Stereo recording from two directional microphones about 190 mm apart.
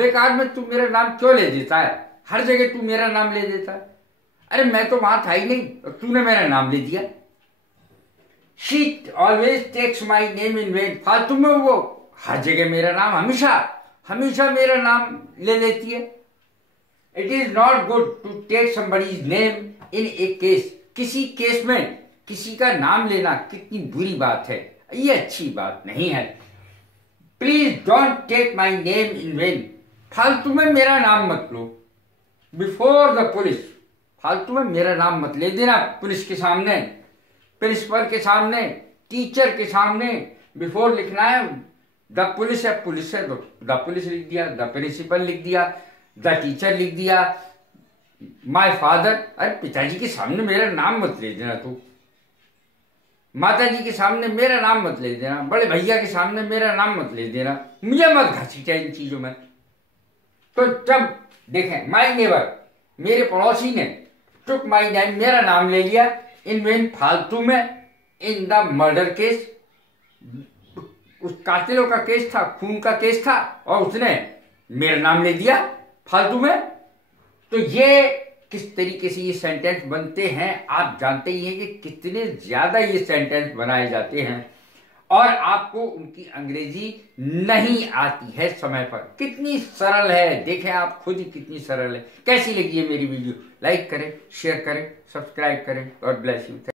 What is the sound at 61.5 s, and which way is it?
Speech, 10° right (ahead or behind).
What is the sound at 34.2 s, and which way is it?
Speech, 20° right (ahead or behind).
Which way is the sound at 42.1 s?
15° right (ahead or behind).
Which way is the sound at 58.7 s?
15° right (ahead or behind).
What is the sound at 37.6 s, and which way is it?
Speech, 15° right (ahead or behind).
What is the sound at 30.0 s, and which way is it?
Speech, 15° right (ahead or behind).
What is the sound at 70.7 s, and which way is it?
Speech, 15° right (ahead or behind).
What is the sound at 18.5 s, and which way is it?
Speech, 15° right (ahead or behind).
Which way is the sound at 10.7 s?
15° right (ahead or behind).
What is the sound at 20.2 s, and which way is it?
Speech, 15° right (ahead or behind).